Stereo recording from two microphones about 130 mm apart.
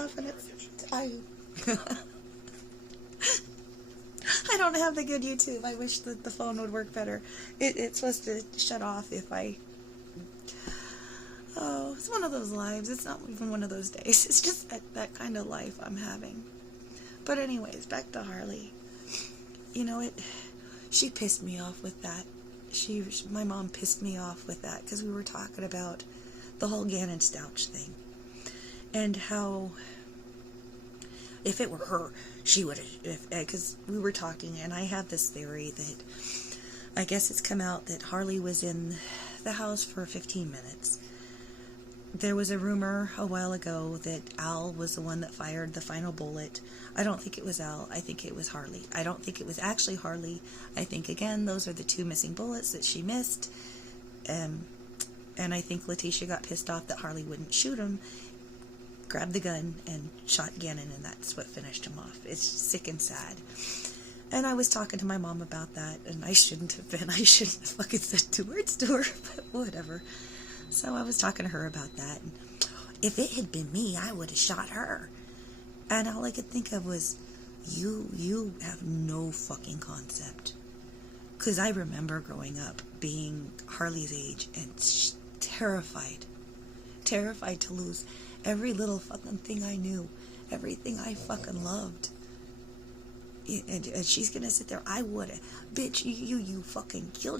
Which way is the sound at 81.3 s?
15° left (ahead or behind).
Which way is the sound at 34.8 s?
10° left (ahead or behind).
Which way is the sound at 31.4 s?
10° left (ahead or behind).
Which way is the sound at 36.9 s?
15° left (ahead or behind).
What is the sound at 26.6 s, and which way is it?
A woman's voice, 10° left (ahead or behind).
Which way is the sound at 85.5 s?
10° left (ahead or behind).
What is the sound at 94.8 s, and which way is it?
Speech, 15° left (ahead or behind).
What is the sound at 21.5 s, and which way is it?
A woman's voice, 10° left (ahead or behind).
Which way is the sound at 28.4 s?
10° left (ahead or behind).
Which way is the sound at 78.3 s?
15° left (ahead or behind).